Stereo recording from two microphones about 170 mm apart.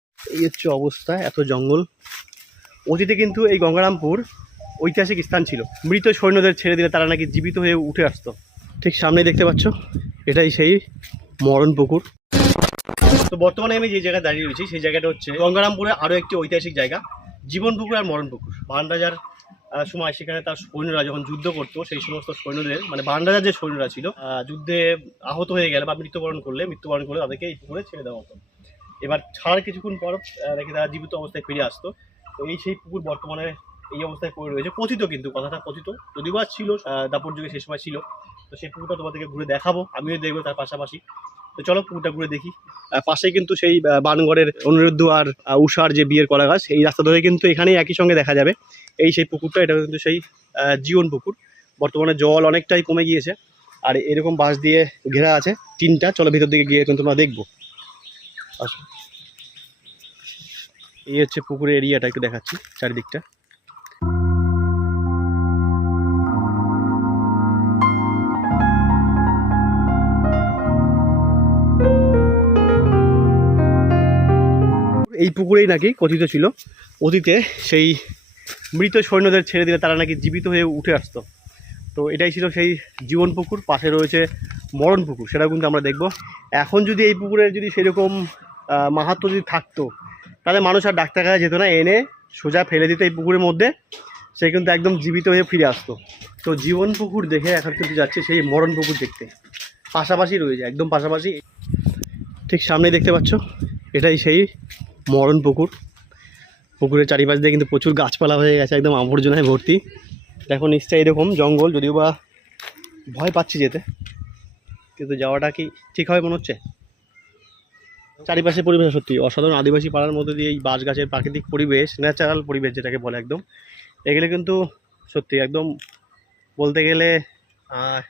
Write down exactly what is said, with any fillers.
এই হচ্ছে অবস্থা, এত জঙ্গল। অতীতে কিন্তু এই গঙ্গারামপুর ঐতিহাসিক স্থান ছিল, মৃত সৈন্যদের ছেড়ে দিলে তারা নাকি জীবিত হয়ে উঠে আসতো। ঠিক সামনেই দেখতে পাচ্ছ, এটাই সেই মরণ পুকুর। তো বর্তমানে আমি যে জায়গায় দাঁড়িয়ে রয়েছি সেই জায়গাটা হচ্ছে গঙ্গারামপুরে আরও একটি ঐতিহাসিক জায়গা, জীবন পুকুর আর মরণ পুকুর। বান রাজার সময় সেখানে তার সৈন্যরা যখন যুদ্ধ করতো, সেই সমস্ত সৈন্যদের মানে বান রাজার যে সৈন্যরা ছিল যুদ্ধে আহত হয়ে গেলে বা মৃত্যুবরণ করলে মৃত্যুবরণ করলে তাদেরকে এই পুকুরে ছেড়ে দেওয়া হতো। এবার ছাড়ার কিছুক্ষণ পর নাকি তারা জীবিত অবস্থায় ফিরে আসতো। তো এই সেই পুকুর বর্তমানে এই অবস্থায় পড়ে রয়েছে। কথিত, কিন্তু কথাটা কথিত, যদিও বা ছিল দাপর যুগে সেই সময় ছিল। তো সেই পুকুরটা তোমাদেরকে ঘুরে দেখাবো, আমিও দেখবো তার পাশাপাশি। তো চলো পুকুরটা ঘুরে দেখি। পাশে কিন্তু সেই বানগড়ের অনিরুদ্ধ আর উষার যে বিয়ের কলা গাছ, এই রাস্তা ধরে কিন্তু এখানেই একই সঙ্গে দেখা যাবে এই সেই পুকুরটা। এটা কিন্তু সেই জীবন পুকুর। বর্তমানে জল অনেকটাই কমে গিয়েছে আর এরকম বাঁশ দিয়ে ঘেরা আছে তিনটা। চলো ভিতর দিকে গিয়ে কিন্তু তোমরা দেখবো। আচ্ছা, এই হচ্ছে পুকুরের এরিয়াটা, একটু দেখাচ্ছি চারিদিকটা। এই পুকুরেই নাকি কথিত ছিল অতীতে সেই মৃত সৈন্যদের ছেড়ে দিলে তারা নাকি জীবিত হয়ে উঠে আসতো। তো এটাই ছিল সেই জীবন পুকুর। পাশে রয়েছে মরণ পুকুর, সেটাও কিন্তু আমরা দেখব। এখন যদি এই পুকুরের যদি সেরকম মাহাত্ম্য যদি থাকতো, তাহলে মানুষ আর ডাক্তার কাছে যেত না, এনে সোজা ফেলে দিত এই পুকুরের মধ্যে, সে কিন্তু একদম জীবিত হয়ে ফিরে আসতো। তো জীবন পুকুর দেখে এখন কিন্তু যাচ্ছে সেই মরণ পুকুর দেখতে। পাশাপাশি রয়েছে, একদম পাশাপাশি। ঠিক সামনেই দেখতে পাচ্ছ, এটাই সেই মরণ পুকুর। পুকুরের চারিপাশ দিয়ে কিন্তু প্রচুর গাছপালা হয়ে গেছে, একদম আবর্জনায় ভর্তি। দেখো নিশ্চয়ই এরকম জঙ্গল, যদিও বা ভয় পাচ্ছি যেতে, কিন্তু যাওয়াটা কি ঠিক হবে মনে হচ্ছে। চারিপাশের পরিবেশ সত্যি অসাধারণ। আদিবাসী পাড়ার মধ্যে দিয়ে এই বাঁশ গাছের প্রাকৃতিক পরিবেশ, ন্যাচারাল পরিবেশ যেটাকে বলে, একদম এগুলো কিন্তু সত্যি একদম বলতে গেলে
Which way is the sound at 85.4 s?
15° right (ahead or behind).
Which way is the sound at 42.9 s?
10° right (ahead or behind).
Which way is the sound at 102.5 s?
20° right (ahead or behind).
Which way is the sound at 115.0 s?
10° right (ahead or behind).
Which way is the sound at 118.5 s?
35° right (ahead or behind).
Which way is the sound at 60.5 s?
25° right (ahead or behind).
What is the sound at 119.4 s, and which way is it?
Speech, 75° right (ahead or behind).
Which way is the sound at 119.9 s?
40° right (ahead or behind).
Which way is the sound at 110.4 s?
5° right (ahead or behind).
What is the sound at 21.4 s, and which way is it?
Speech, centre (ahead or behind).